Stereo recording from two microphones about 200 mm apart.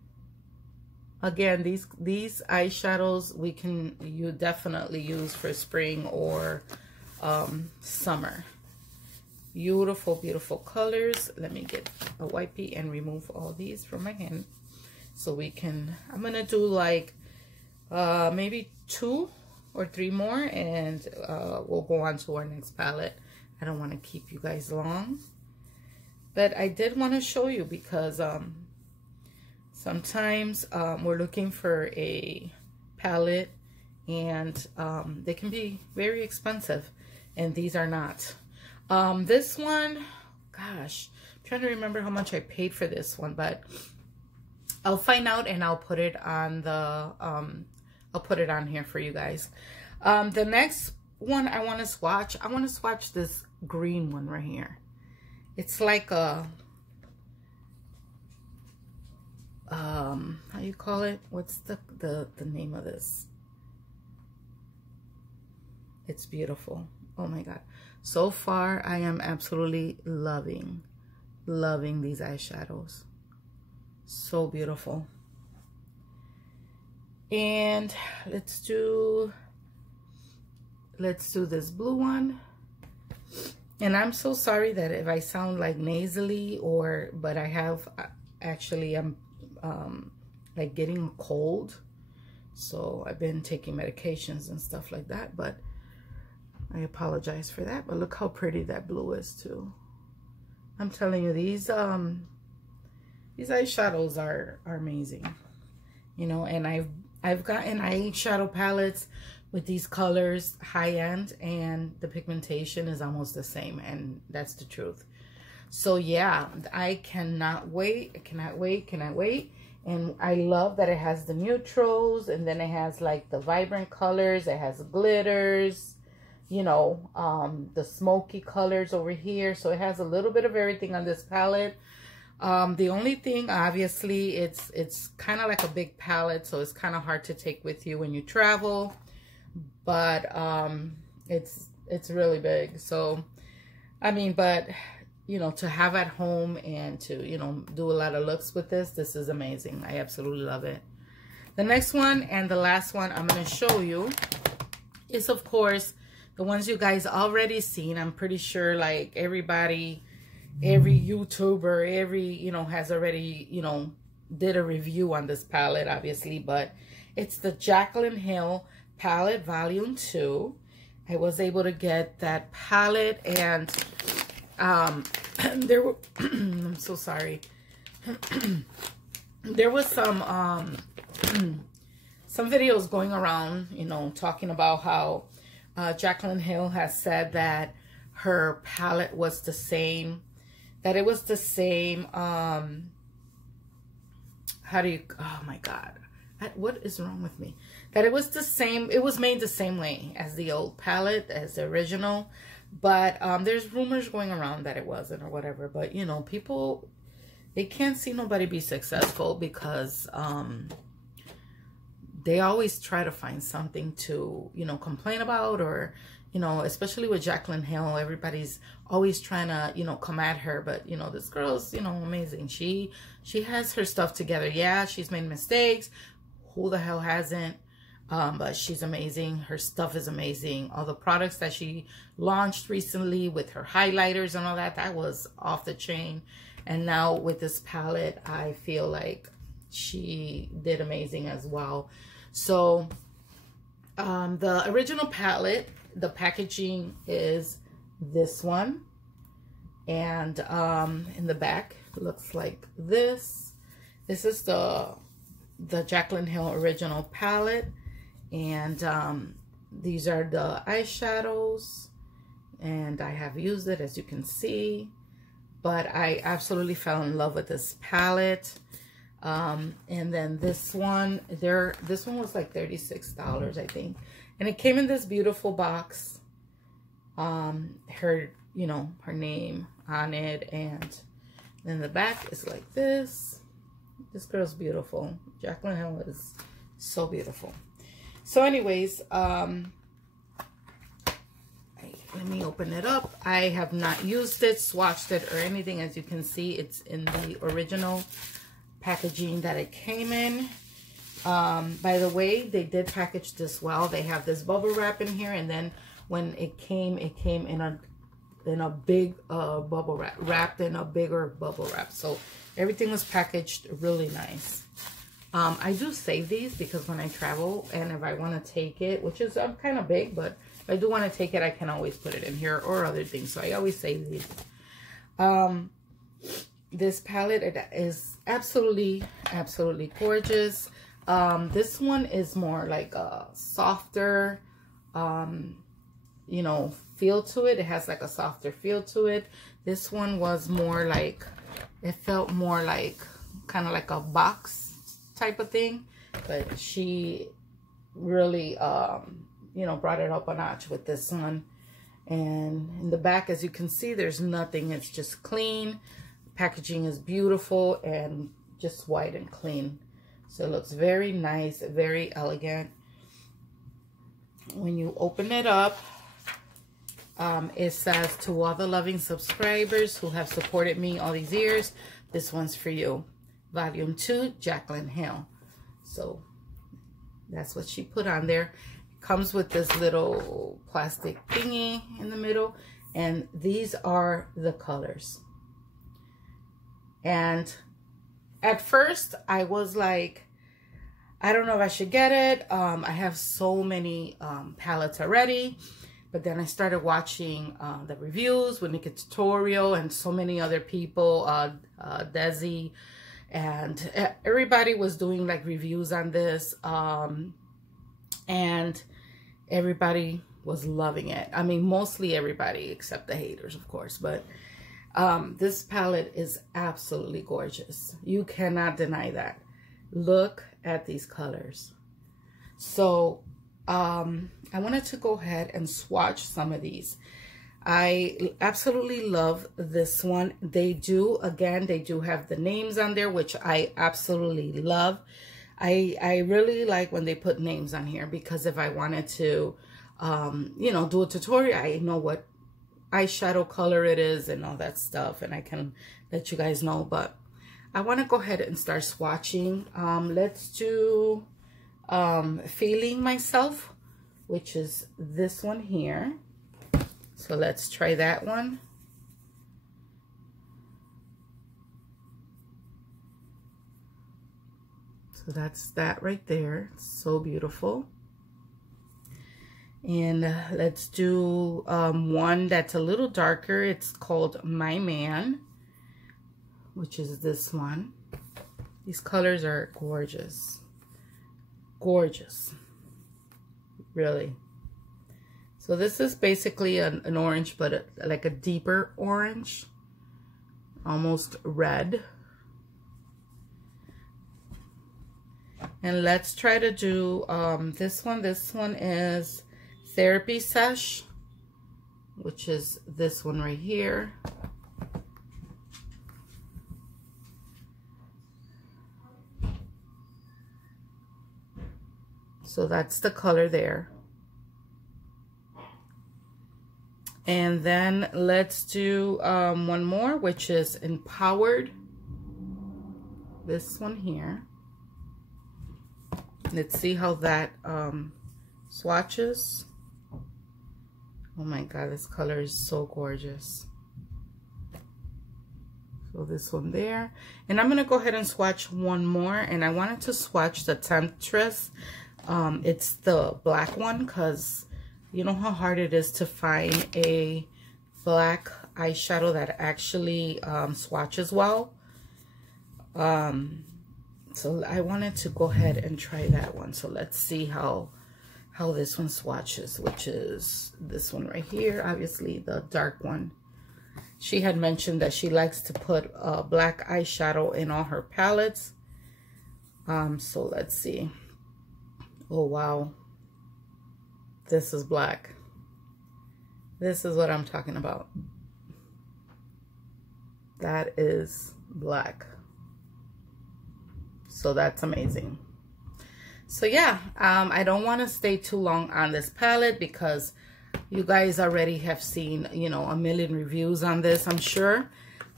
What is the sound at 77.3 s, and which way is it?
Speech, centre (ahead or behind).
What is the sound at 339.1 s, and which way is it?
Speech, centre (ahead or behind).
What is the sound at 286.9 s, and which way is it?
Speech, centre (ahead or behind).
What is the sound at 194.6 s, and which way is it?
A woman's voice, 5° right (ahead or behind).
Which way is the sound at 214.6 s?
Centre (ahead or behind).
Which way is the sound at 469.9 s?
Centre (ahead or behind).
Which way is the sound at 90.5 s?
Centre (ahead or behind).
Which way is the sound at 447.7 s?
Centre (ahead or behind).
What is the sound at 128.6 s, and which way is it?
A woman's voice, 10° left (ahead or behind).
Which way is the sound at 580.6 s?
5° left (ahead or behind).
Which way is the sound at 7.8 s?
Centre (ahead or behind).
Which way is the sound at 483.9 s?
5° right (ahead or behind).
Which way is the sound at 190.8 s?
5° right (ahead or behind).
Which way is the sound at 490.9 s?
10° left (ahead or behind).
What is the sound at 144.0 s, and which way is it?
Speech, centre (ahead or behind).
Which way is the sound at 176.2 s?
Centre (ahead or behind).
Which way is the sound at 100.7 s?
10° left (ahead or behind).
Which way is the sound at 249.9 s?
15° left (ahead or behind).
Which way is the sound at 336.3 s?
5° left (ahead or behind).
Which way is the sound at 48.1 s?
Centre (ahead or behind).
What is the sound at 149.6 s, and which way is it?
Speech, centre (ahead or behind).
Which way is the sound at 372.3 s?
Centre (ahead or behind).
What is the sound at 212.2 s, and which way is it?
A woman's voice, centre (ahead or behind).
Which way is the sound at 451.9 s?
Centre (ahead or behind).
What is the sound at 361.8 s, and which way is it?
Speech, 5° left (ahead or behind).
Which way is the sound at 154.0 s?
45° right (ahead or behind).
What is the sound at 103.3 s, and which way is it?
A woman's voice, centre (ahead or behind).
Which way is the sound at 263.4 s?
Centre (ahead or behind).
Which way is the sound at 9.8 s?
Centre (ahead or behind).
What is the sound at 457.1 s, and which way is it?
Speech, centre (ahead or behind).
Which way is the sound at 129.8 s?
5° right (ahead or behind).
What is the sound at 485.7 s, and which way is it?
Speech, centre (ahead or behind).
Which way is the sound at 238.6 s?
Centre (ahead or behind).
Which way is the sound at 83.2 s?
Centre (ahead or behind).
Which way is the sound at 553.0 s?
5° right (ahead or behind).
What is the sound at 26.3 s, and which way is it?
Speech, 5° right (ahead or behind).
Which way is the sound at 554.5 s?
Centre (ahead or behind).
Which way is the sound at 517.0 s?
Centre (ahead or behind).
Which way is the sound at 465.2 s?
5° left (ahead or behind).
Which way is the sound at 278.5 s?
Centre (ahead or behind).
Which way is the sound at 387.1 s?
Centre (ahead or behind).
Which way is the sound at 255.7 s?
Centre (ahead or behind).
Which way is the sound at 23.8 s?
Centre (ahead or behind).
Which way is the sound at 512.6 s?
5° left (ahead or behind).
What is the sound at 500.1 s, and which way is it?
Speech, centre (ahead or behind).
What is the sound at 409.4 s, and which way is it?
A woman's voice, 10° right (ahead or behind).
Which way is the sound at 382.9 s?
Centre (ahead or behind).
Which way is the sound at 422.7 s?
5° right (ahead or behind).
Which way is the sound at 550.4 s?
10° right (ahead or behind).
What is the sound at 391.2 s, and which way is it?
Speech, centre (ahead or behind).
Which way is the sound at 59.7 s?
Centre (ahead or behind).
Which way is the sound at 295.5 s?
5° left (ahead or behind).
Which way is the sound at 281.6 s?
Centre (ahead or behind).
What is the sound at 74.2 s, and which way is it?
Speech, centre (ahead or behind).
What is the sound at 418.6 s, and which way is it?
Speech, centre (ahead or behind).